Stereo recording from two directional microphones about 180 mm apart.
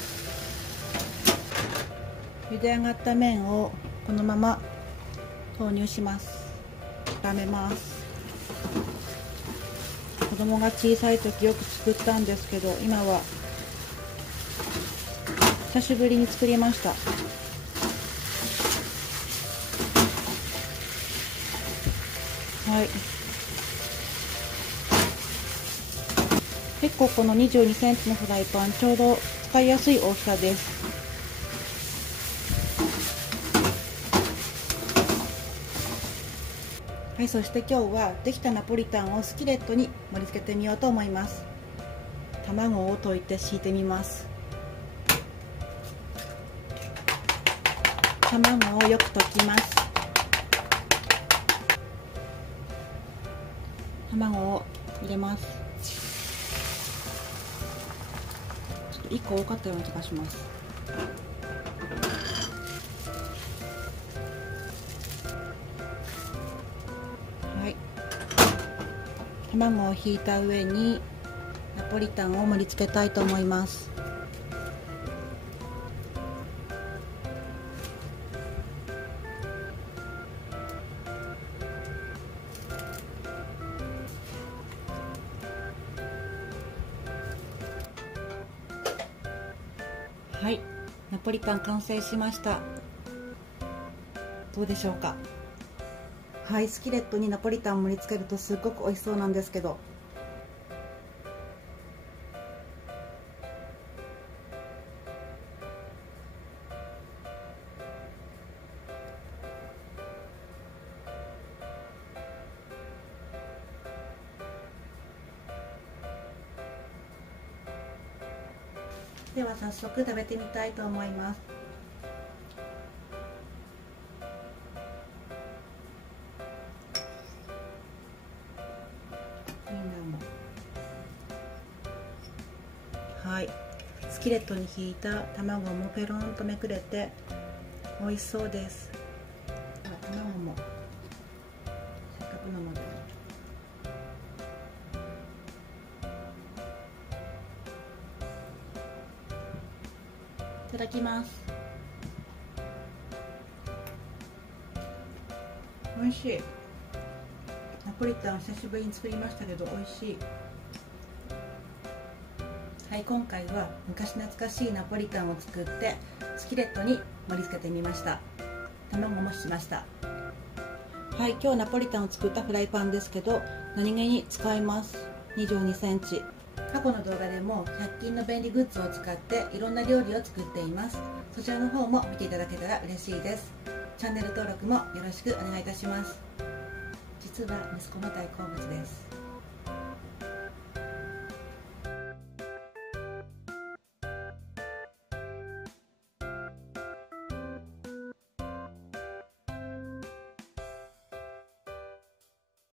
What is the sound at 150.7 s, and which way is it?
Music, 55° right (ahead or behind).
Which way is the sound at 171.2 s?
30° right (ahead or behind).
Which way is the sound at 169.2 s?
60° right (ahead or behind).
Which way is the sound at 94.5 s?
40° right (ahead or behind).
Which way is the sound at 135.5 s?
Centre (ahead or behind).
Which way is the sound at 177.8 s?
60° right (ahead or behind).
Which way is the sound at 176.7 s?
60° right (ahead or behind).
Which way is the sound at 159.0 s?
60° right (ahead or behind).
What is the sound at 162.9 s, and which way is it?
Speech, 60° right (ahead or behind).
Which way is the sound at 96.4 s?
15° right (ahead or behind).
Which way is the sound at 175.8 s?
30° right (ahead or behind).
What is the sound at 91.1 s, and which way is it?
Speech, 40° right (ahead or behind).